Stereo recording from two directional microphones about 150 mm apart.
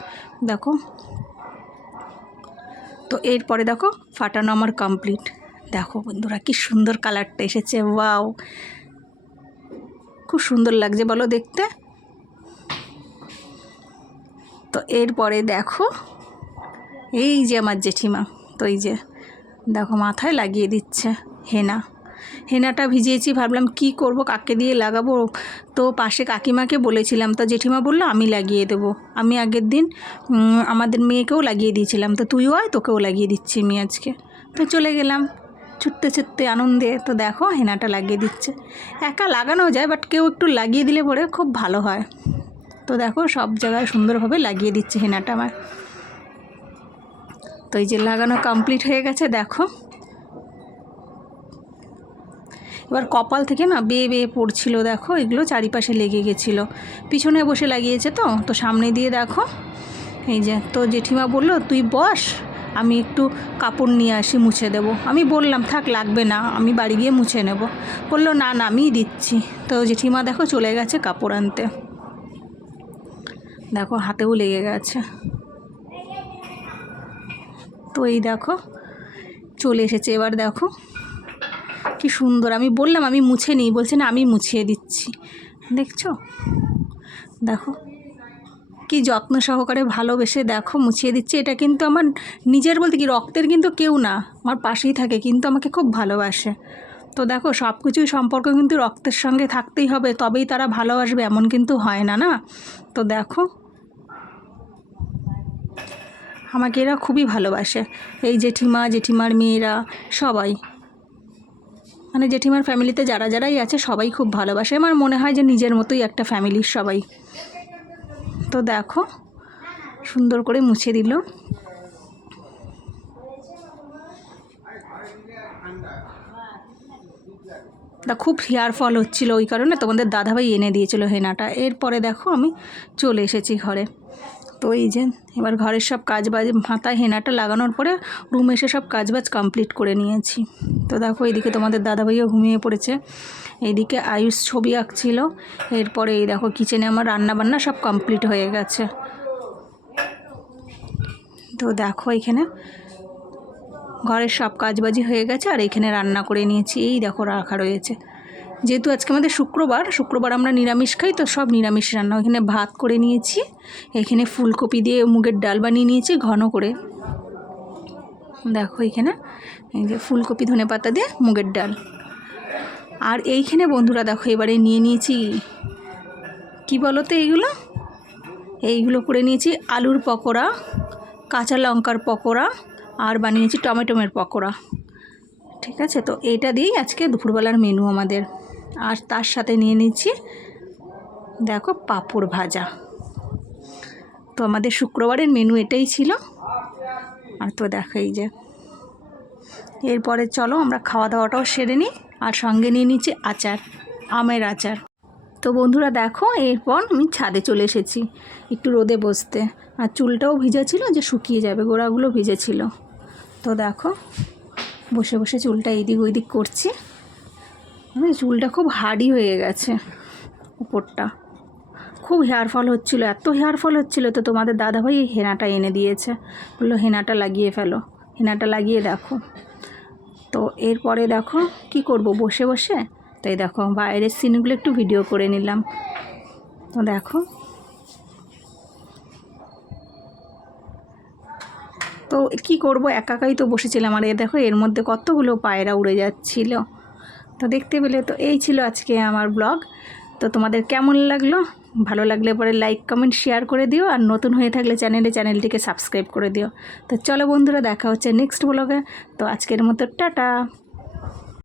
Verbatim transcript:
দেখো। তো এরপরে দেখো ফাটানো আমার কমপ্লিট। দেখো বন্ধুরা কি সুন্দর কালারটা এসেছে, ওয়াও খুব সুন্দর লাগছে বলো দেখতে। তো এরপরে দেখো এই যে আমার জেঠিমা, তো এই যে দেখো মাথায় লাগিয়ে দিচ্ছে হেনা। হেনাটা ভিজিয়েছি, ভাবলাম কি করব, কাকে দিয়ে লাগাবো, তো পাশে কাকিমাকে বলেছিলাম, তো জেঠিমা বললো আমি লাগিয়ে দেবো। আমি আগের দিন আমাদের মেয়েকেও লাগিয়ে দিয়েছিলাম, তো তুইও আয় তোকেও লাগিয়ে দিচ্ছি আমি আজকে। তো চলে গেলাম ছুটতে ছুটতে আনন্দে। তো দেখো হেনাটা লাগিয়ে দিচ্ছে, একা লাগানো যায় বাট কেউ একটু লাগিয়ে দিলে পরে খুব ভালো হয়। তো দেখো সব জায়গায় সুন্দরভাবে লাগিয়ে দিচ্ছে হেনাটা আমার। তো এই যে লাগানো কমপ্লিট হয়ে গেছে দেখো। এবার কপাল থেকে না বেয়ে বেয়ে পড়ছিল, দেখো এগুলো চারিপাশে লেগে গেছিলো। পিছনে বসে লাগিয়েছে তো তো সামনে দিয়ে দেখো এই যে। তো জেঠিমা বললো তুই বস, আমি একটু কাপড় নিয়ে আসি মুছে দেব। আমি বললাম থাক লাগবে না, আমি বাড়ি গিয়ে মুছে নেব। বললো না না আমিই দিচ্ছি। তো জেঠিমা দেখো চলে গেছে কাপড় আনতে, দেখো হাতেও লেগে গেছে। তো এই দেখো চলে এসেছে। এবার দেখো কি সুন্দর, আমি বললাম আমি মুছে নিই, বলছে না আমি মুছিয়ে দিচ্ছি। দেখছো দেখো কি যত্ন সহকারে ভালোবেসে দেখো মুছিয়ে দিচ্ছে। এটা কিন্তু আমার নিজের বলতে কি রক্তের কিন্তু কেউ না, আমার পাশেই থাকে কিন্তু আমাকে খুব ভালোবাসে। তো দেখো সব কিছুই সম্পর্ক কিন্তু রক্তের সঙ্গে থাকতেই হবে, তবেই তারা ভালোবাসবে এমন কিন্তু হয় না না। তো দেখো আমাকে এরা খুবই ভালোবাসে, এই জেঠিমা জেঠিমার মেয়েরা সবাই, মানে জেঠিমার ফ্যামিলিতে যারা যারাই আছে সবাই খুব ভালোবাসে। আমার মনে হয় যে নিজের মতোই একটা ফ্যামিলির সবাই। তো দেখো সুন্দর করে মুছে দিল। তা খুব হেয়ার ফল হচ্ছিল, ওই কারণে তোমাদের দাদাভাই এনে দিয়েছিল হেনাটা। এরপরে দেখো আমি চলে এসেছি ঘরে। তো এই যে এবার ঘরের সব কাজ বাজ মাথায় হেনাটা লাগানোর পরে রুমে এসে সব কাজ বাজ কমপ্লিট করে নিয়েছি। তো দেখো এইদিকে তোমাদের দাদাভাইও ঘুমিয়ে পড়েছে, এইদিকে আয়ুষ ছবি আঁকছিল। এরপরে এই দেখো কিচেনে আমার রান্না বান্না সব কমপ্লিট হয়ে গেছে। তো দেখো এখানে ঘরের সব কাজবাজি হয়ে গেছে, আর এখানে রান্না করে নিয়েছি। এই দেখো রাখা রয়েছে, যেহেতু আজকে আমাদের শুক্রবার শুক্রবার আমরা নিরামিষ খাই, তো সব নিরামিষ রান্না। এখানে ভাত করে নিয়েছি, এখানে ফুলকপি দিয়ে মুগের ডাল বানিয়ে নিয়েছি ঘন করে। দেখো এখানে এই যে ফুলকপি ধনে পাতা দিয়ে মুগের ডাল। আর এইখানে বন্ধুরা দেখো এবারে নিয়ে নিয়েছি কি বলো তো এইগুলো এইগুলো করে নিয়েছি আলুর পকোড়া, কাঁচা লঙ্কার পকোড়া, আর বানিয়েছি টমেটোমের পকোড়া। ঠিক আছে, তো এটা দিয়েই আজকে দুপুরবেলার মেনু আমাদের। আর তার সাথে নিয়ে নিচ্ছি দেখো পাঁপড় ভাজা। তো আমাদের শুক্রবারের মেনু এটাই ছিল। আর তো দেখো এই যে এরপরে চলো আমরা খাওয়া দাওয়াটাও সেরে নিই, আর সঙ্গে নিয়ে নিচ্ছি আচার, আমের আচার। তো বন্ধুরা দেখো এরপর আমি ছাদে চলে এসেছি একটু রোদে বসতে, আর চুলটাও ভিজা ছিল যে শুকিয়ে যাবে, গোড়াগুলো ভিজে ছিল। তো দেখো বসে বসে চুলটা এইদিক ওইদিক করছি, চুলটা খুব হার্ডি হয়ে গেছে উপরটা, খুব হেয়ার ফল হচ্ছিলো, এত হেয়ার ফল হচ্ছিলো। তো তোমাদের দাদাভাই এই হেনাটা এনে দিয়েছে, বললো হেনাটা লাগিয়ে ফেলো, হেনাটা লাগিয়ে দেখো। তো এরপরে দেখো কি করব বসে বসে, তাই দেখো বাইরের সিনগুলো একটু ভিডিও করে নিলাম। তো দেখো তো কি করব একাকাই তো বসেছিলাম, আর এ দেখো এর মধ্যে কতগুলো পায়রা উড়ে যাচ্ছিল। তো দেখতে পেলে। তো এই ছিল আজকে আমার ব্লগ। তো তোমাদের কেমন লাগলো, ভালো লাগলে পরে লাইক কমেন্ট শেয়ার করে দিও, আর নতুন হয়ে থাকলে চ্যানেলে চ্যানেলটিকে সাবস্ক্রাইব করে দিও। তো চলো বন্ধুরা দেখা হচ্ছে নেক্সট ব্লগে। তো আজকের মতো টাটা।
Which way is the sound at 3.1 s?
10° left (ahead or behind).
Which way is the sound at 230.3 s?
15° left (ahead or behind).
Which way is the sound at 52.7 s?
10° left (ahead or behind).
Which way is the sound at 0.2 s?
10° left (ahead or behind).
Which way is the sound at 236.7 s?
10° left (ahead or behind).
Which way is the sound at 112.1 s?
15° left (ahead or behind).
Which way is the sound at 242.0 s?
10° left (ahead or behind).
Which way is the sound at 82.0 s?
10° left (ahead or behind).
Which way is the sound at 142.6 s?
10° left (ahead or behind).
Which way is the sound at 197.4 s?
15° left (ahead or behind).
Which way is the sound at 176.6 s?
10° left (ahead or behind).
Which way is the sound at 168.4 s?
5° right (ahead or behind).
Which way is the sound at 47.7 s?
10° left (ahead or behind).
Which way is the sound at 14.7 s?
10° left (ahead or behind).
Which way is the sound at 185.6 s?
10° left (ahead or behind).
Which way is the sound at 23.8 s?
5° left (ahead or behind).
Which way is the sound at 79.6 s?
15° left (ahead or behind).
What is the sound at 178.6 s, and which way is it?
Speech, 5° left (ahead or behind).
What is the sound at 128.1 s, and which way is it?
Speech, 10° left (ahead or behind).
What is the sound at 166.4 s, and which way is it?
Speech, 5° right (ahead or behind).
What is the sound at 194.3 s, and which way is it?
Speech, 5° left (ahead or behind).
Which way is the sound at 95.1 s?
10° left (ahead or behind).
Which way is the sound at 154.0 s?
5° left (ahead or behind).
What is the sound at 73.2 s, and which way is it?
Speech, 10° left (ahead or behind).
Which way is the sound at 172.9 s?
5° left (ahead or behind).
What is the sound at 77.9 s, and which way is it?
Speech, 10° left (ahead or behind).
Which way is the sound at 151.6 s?
5° left (ahead or behind).